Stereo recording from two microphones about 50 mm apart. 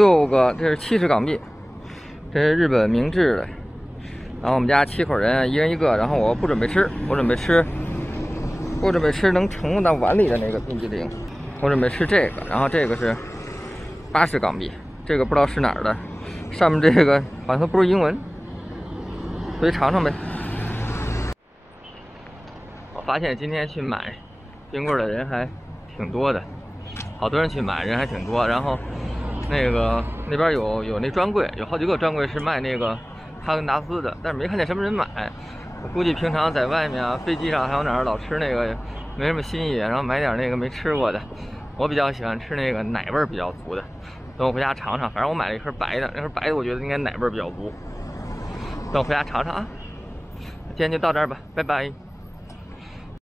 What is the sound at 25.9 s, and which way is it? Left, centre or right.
Speech, centre.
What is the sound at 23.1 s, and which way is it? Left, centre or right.
Speech, centre.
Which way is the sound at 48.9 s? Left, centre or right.
Centre.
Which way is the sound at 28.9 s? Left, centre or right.
Centre.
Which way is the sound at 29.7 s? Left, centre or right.
Centre.